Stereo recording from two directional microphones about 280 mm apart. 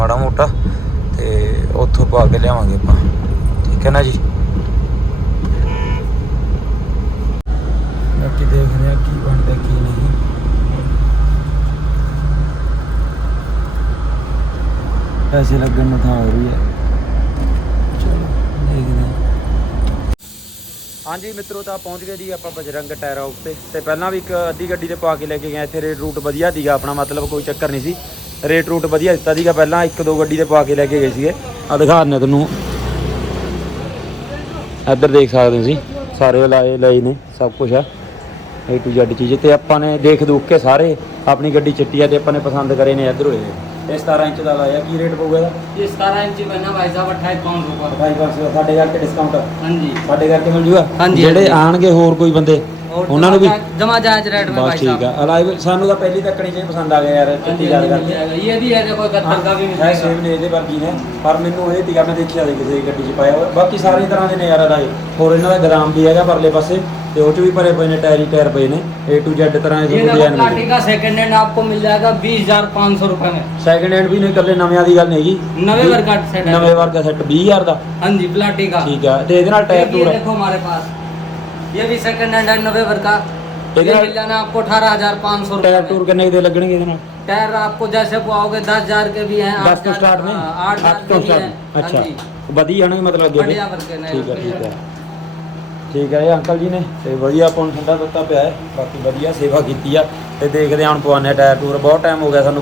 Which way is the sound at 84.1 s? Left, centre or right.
Centre.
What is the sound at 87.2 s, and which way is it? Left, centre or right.
Speech, centre.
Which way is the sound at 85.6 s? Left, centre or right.
Left.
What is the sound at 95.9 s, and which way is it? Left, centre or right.
Speech, centre.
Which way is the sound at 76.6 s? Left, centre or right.
Centre.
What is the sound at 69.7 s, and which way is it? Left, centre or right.
A man's voice, centre.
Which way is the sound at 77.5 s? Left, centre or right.
Centre.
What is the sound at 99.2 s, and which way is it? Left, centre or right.
Speech, centre.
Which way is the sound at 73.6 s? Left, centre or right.
Centre.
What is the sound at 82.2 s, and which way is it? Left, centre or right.
Speech, centre.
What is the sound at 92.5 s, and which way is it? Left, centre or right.
A man's voice, left.